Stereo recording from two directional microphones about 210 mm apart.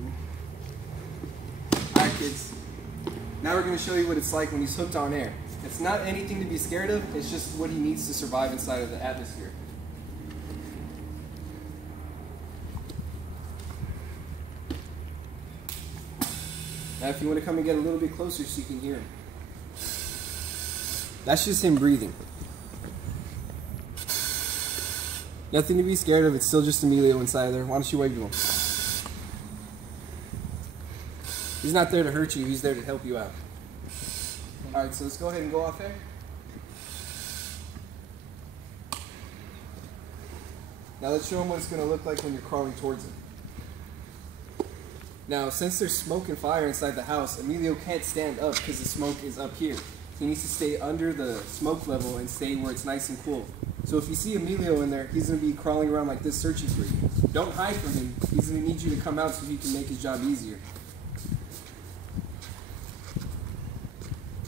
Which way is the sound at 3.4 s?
10° right (ahead or behind).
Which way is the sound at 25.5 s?
25° right (ahead or behind).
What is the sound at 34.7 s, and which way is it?
Speech, 15° right (ahead or behind).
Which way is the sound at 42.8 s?
30° right (ahead or behind).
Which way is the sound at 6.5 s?
5° right (ahead or behind).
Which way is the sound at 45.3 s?
15° right (ahead or behind).